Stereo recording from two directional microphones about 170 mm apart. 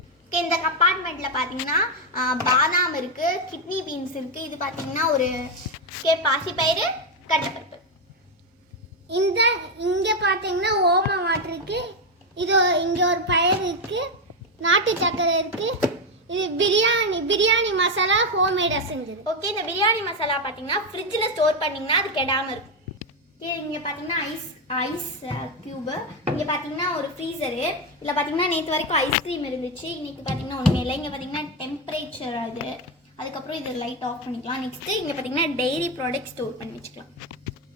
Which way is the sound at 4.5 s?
50° left (ahead or behind).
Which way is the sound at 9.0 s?
90° right.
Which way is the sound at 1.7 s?
55° left (ahead or behind).